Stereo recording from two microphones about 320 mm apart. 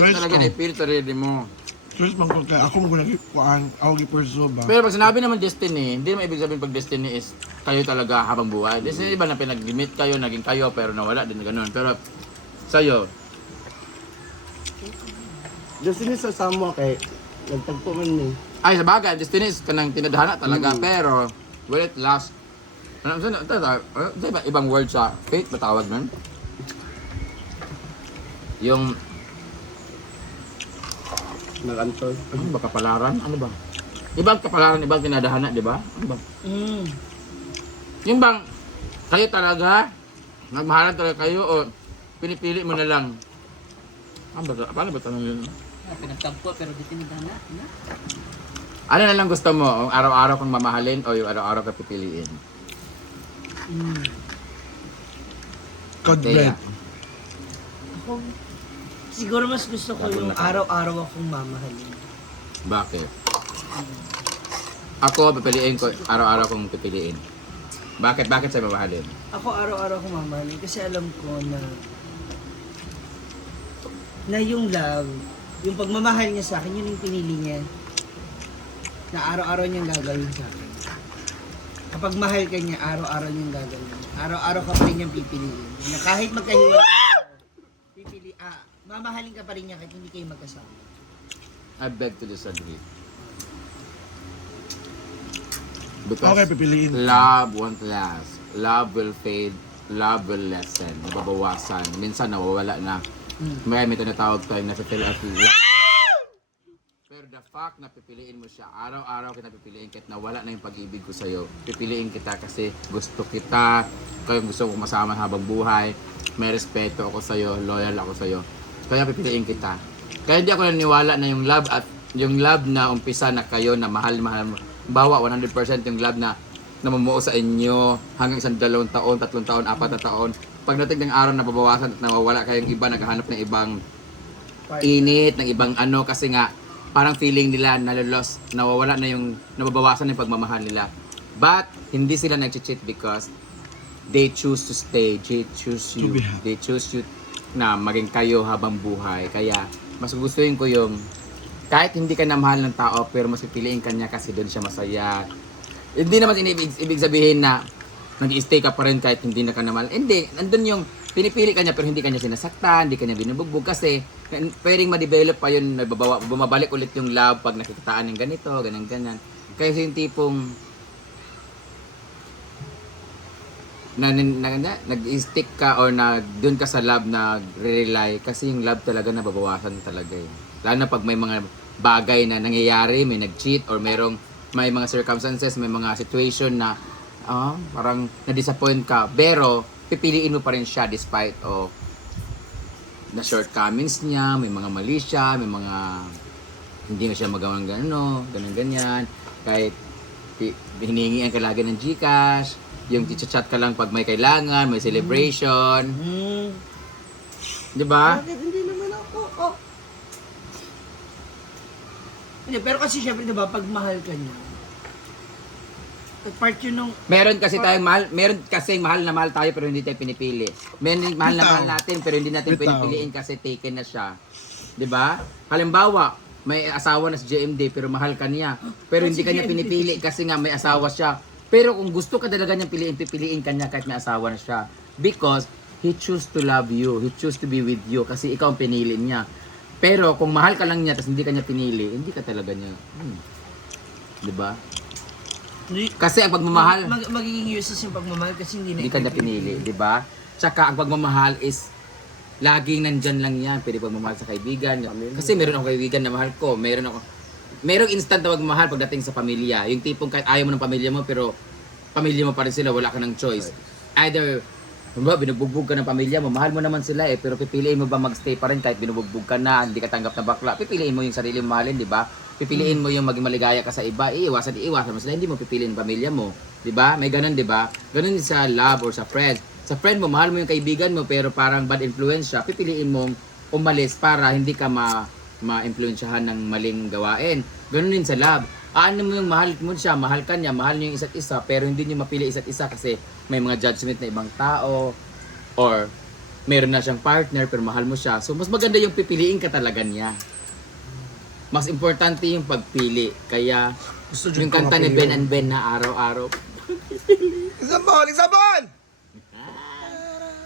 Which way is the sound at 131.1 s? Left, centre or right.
Centre.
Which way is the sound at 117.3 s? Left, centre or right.
Centre.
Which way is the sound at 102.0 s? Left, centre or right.
Centre.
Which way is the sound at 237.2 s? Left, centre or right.
Centre.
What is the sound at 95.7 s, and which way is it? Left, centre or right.
A man's voice, left.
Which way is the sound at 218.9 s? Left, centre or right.
Centre.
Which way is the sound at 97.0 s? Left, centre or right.
Centre.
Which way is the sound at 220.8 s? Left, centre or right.
Centre.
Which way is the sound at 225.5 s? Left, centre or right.
Centre.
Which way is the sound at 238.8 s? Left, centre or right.
Centre.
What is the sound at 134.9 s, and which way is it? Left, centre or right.
A man's voice, centre.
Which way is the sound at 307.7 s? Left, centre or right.
Right.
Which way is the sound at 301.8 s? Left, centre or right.
Centre.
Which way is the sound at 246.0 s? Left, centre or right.
Centre.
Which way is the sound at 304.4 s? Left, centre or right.
Centre.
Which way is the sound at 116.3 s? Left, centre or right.
Left.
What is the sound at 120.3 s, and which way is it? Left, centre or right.
A man's voice, centre.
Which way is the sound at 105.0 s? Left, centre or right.
Centre.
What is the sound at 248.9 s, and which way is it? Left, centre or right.
A man's voice, centre.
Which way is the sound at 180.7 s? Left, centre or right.
Centre.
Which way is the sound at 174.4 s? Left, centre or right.
Centre.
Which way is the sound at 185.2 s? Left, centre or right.
Centre.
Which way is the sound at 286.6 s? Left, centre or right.
Centre.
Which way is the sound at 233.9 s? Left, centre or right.
Centre.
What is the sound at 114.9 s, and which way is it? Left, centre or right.
Speech, centre.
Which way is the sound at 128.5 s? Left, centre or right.
Centre.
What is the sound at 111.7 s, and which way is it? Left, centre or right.
Speech, centre.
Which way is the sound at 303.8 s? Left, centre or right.
Right.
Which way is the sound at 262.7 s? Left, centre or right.
Centre.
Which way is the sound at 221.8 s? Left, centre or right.
Centre.